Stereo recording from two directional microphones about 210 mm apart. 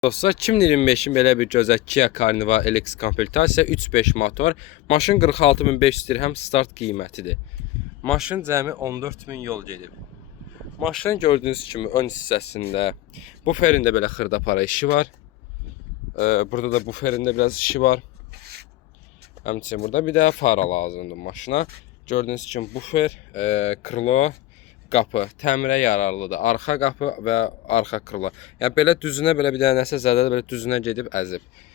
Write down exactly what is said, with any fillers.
Dostlar, iki min iyirmi beşin belə bir gözəl Kia Carnival elektrik komplektasiya üç beş motor. Maşın qırx altı min beş yüz dirhəm start qiymətidir. Maşın cəmi on dörd min yol gedib. Maşının gördüyünüz kimi ön hissəsində buferində belə xırda para işi var. Ee, burada da buferində biraz işi var. Həmçinin burada bir də fara lazımdır maşına. Gördüyünüz kimi bufer, e, krilo, qapı təmirə yararlıdır. Arxa qapı və arxa krilo. Yəni belə düzünə belə bir dənə nəsə zədədə belə düzünə gedib əzib.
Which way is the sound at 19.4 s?
35° left (ahead or behind).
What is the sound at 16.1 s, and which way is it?
Speech, 40° left (ahead or behind).